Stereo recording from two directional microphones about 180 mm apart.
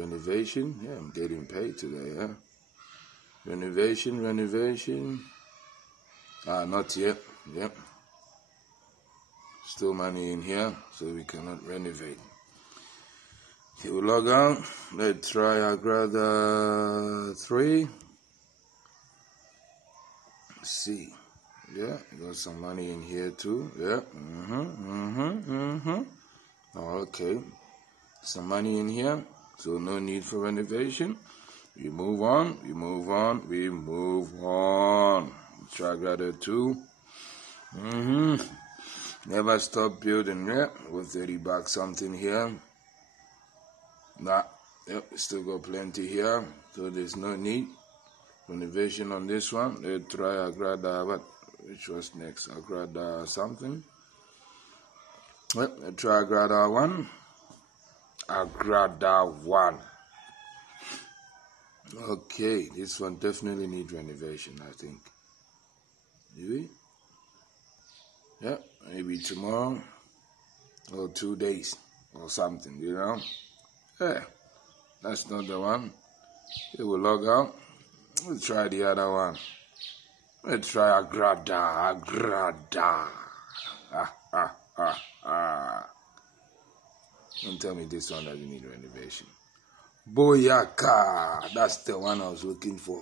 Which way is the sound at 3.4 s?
15° left (ahead or behind).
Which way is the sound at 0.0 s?
20° left (ahead or behind).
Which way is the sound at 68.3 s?
20° left (ahead or behind).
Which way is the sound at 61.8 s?
15° left (ahead or behind).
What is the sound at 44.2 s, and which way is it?
Speech, 15° left (ahead or behind).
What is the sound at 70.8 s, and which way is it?
Speech, 20° left (ahead or behind).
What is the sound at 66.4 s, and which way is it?
Speech, 15° left (ahead or behind).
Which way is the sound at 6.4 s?
15° left (ahead or behind).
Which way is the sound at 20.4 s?
15° left (ahead or behind).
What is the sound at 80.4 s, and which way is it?
Speech, 15° left (ahead or behind).